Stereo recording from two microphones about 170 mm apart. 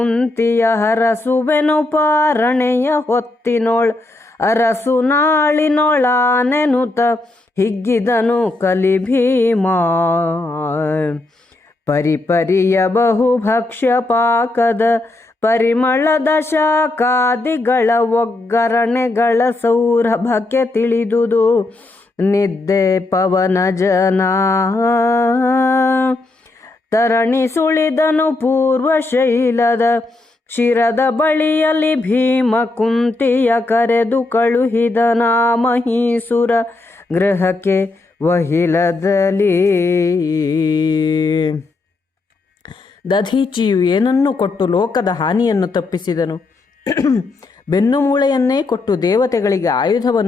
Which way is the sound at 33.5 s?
10° left (ahead or behind).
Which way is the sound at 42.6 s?
25° left (ahead or behind).